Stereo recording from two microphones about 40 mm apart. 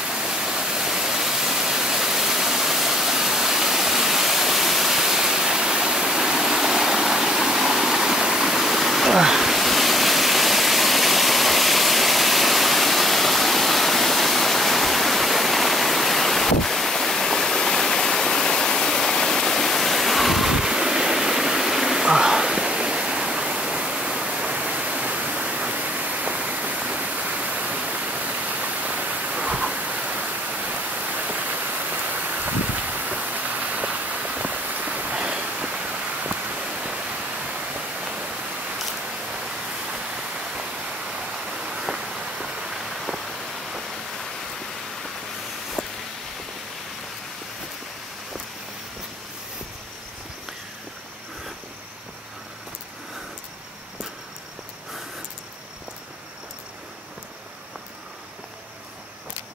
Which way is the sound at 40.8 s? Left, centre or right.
Centre.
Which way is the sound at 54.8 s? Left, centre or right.
Centre.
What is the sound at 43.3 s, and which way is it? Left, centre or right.
Vehicle, centre.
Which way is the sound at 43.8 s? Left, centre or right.
Centre.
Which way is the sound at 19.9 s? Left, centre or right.
Centre.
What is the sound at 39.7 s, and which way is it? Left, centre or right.
Waterfall, centre.